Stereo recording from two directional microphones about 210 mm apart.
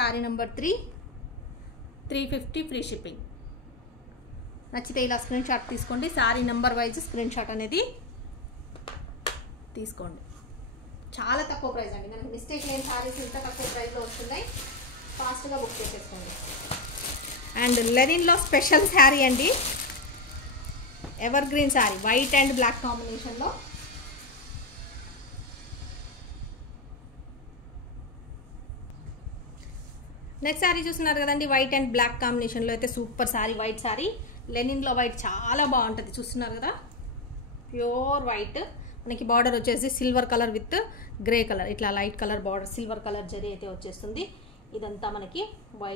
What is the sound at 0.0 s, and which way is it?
Speech, 50° left (ahead or behind).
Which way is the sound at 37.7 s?
40° left (ahead or behind).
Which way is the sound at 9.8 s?
55° left (ahead or behind).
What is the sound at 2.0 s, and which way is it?
A woman's voice, 55° left (ahead or behind).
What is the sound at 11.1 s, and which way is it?
Speech, 55° left (ahead or behind).